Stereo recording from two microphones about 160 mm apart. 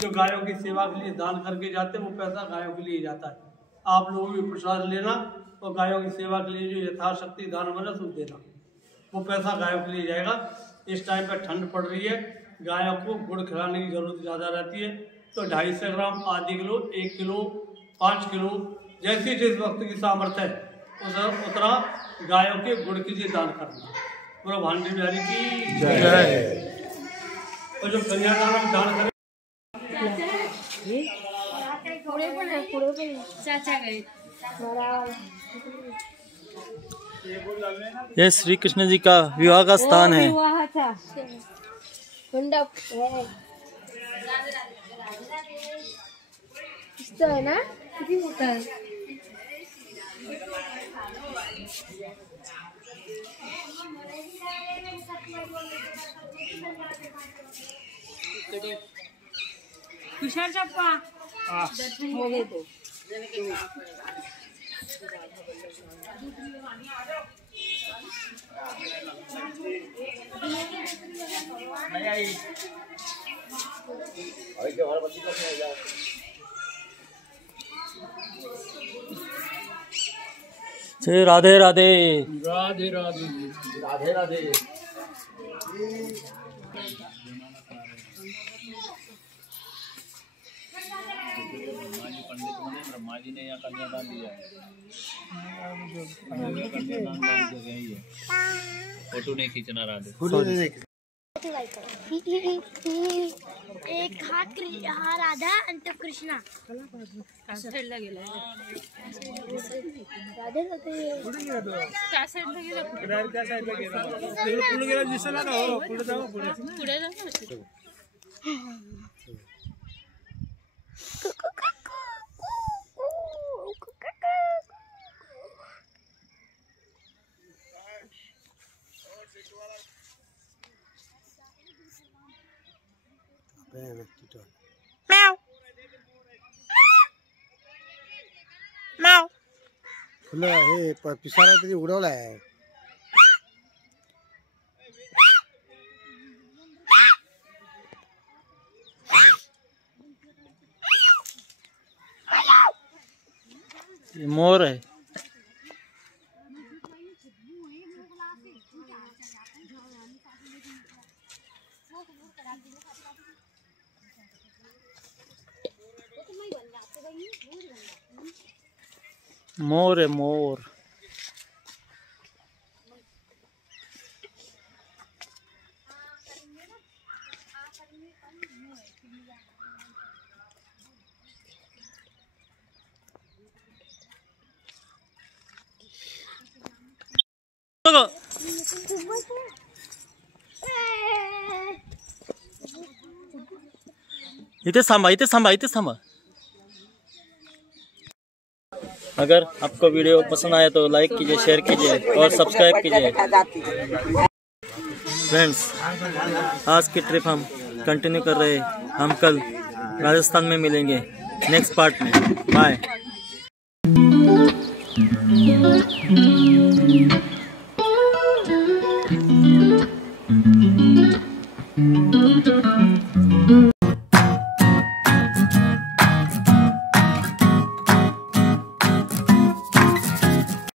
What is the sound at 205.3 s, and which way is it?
A man's voice, 10° right (ahead or behind).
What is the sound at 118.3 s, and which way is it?
Speech, 10° left (ahead or behind).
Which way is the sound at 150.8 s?
45° left (ahead or behind).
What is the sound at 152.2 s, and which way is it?
Goose, 45° left (ahead or behind).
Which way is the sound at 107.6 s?
60° right (ahead or behind).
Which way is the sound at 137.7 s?
85° right.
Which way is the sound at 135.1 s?
15° right (ahead or behind).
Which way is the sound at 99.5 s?
50° right (ahead or behind).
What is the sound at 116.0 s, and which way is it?
Speech, 50° right (ahead or behind).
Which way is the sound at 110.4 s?
35° right (ahead or behind).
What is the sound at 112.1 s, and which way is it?
Speech, 90° right.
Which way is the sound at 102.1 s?
40° right (ahead or behind).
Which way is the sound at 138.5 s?
90° right.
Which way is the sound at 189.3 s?
45° left (ahead or behind).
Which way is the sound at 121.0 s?
15° left (ahead or behind).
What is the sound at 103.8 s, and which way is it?
Speech, 90° right.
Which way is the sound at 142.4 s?
80° right.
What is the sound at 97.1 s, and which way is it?
Speech, 50° right (ahead or behind).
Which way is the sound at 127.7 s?
75° right (ahead or behind).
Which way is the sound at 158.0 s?
35° left (ahead or behind).